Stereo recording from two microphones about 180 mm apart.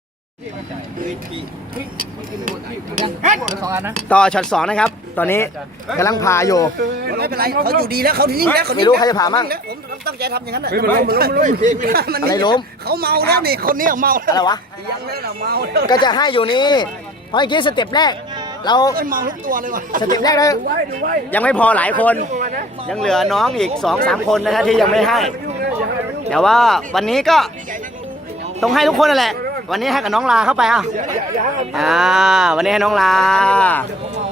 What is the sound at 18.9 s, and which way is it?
Speech, 50° right (ahead or behind).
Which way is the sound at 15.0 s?
60° right (ahead or behind).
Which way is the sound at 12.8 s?
60° right (ahead or behind).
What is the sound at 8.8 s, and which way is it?
Speech, 20° left (ahead or behind).